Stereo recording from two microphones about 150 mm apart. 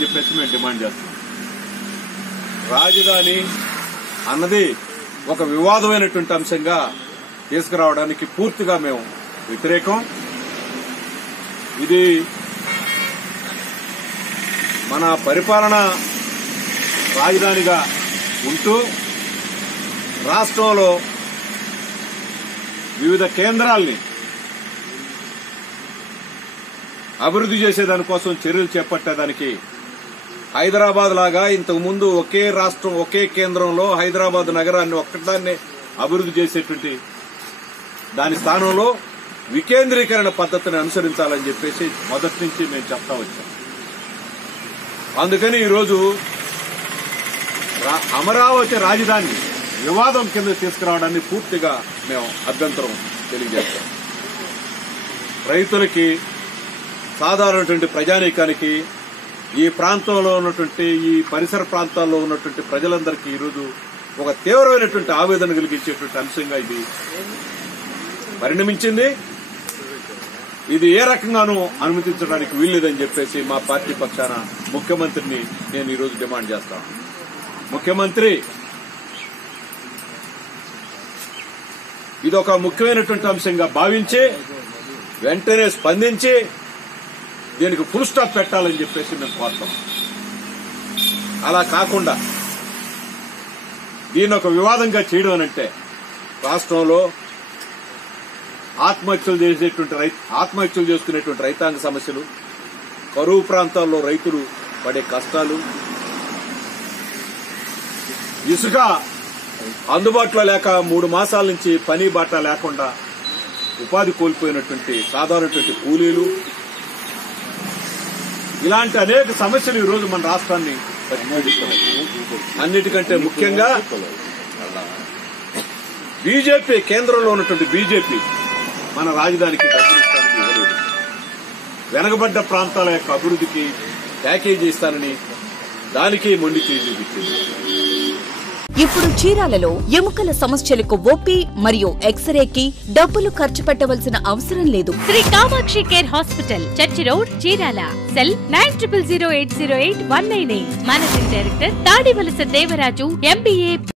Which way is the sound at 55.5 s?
20° left (ahead or behind).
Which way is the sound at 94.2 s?
20° left (ahead or behind).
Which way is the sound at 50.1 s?
20° left (ahead or behind).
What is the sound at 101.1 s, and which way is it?
A man's voice, 25° left (ahead or behind).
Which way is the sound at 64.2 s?
20° left (ahead or behind).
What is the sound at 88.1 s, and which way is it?
A man's voice, 20° left (ahead or behind).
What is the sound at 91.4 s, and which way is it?
A man's voice, 20° left (ahead or behind).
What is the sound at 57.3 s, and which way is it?
A man's voice, 20° left (ahead or behind).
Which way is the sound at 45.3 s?
20° left (ahead or behind).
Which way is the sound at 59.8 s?
20° left (ahead or behind).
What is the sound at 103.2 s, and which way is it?
A man's voice, 20° left (ahead or behind).